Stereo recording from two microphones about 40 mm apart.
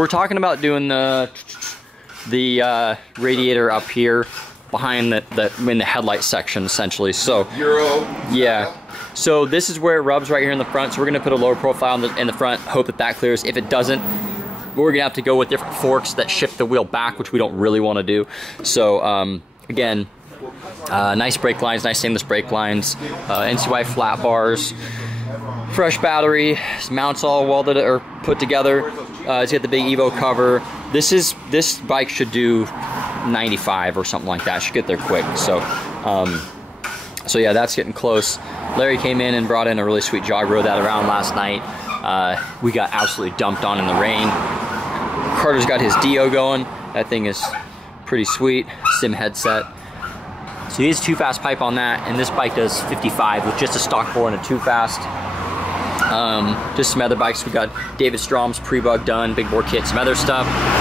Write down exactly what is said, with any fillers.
We're talking about doing the the uh, radiator up here behind the, the in the headlight section essentially. So Euro. Yeah. So this is where it rubs right here in the front. So we're gonna put a lower profile in the, in the front. Hope that that clears. If it doesn't, we're gonna have to go with different forks that shift the wheel back, which we don't really want to do. So um, again, uh, nice brake lines, nice stainless brake lines, uh, N C Y flat bars. Fresh battery, mounts all welded or put together. Uh, it's got the big Evo cover. This is this bike should do ninety-five or something like that. Should get there quick. So, um, so yeah, that's getting close. Larry came in and brought in a really sweet jog. Rode that around last night. Uh, we got absolutely dumped on in the rain. Carter's got his Dio going. That thing is pretty sweet. Sim headset. So he has two fast pipe on that, and this bike does fifty-five with just a stock bore and a two fast. Um, just some other bikes. We got David Strom's pre-bug done, big bore kit, some other stuff.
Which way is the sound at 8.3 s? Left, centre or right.
Centre.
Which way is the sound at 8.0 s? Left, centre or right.
Centre.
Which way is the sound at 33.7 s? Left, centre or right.
Centre.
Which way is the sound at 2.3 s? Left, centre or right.
Centre.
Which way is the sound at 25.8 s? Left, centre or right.
Left.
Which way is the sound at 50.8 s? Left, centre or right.
Centre.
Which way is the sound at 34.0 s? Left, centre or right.
Centre.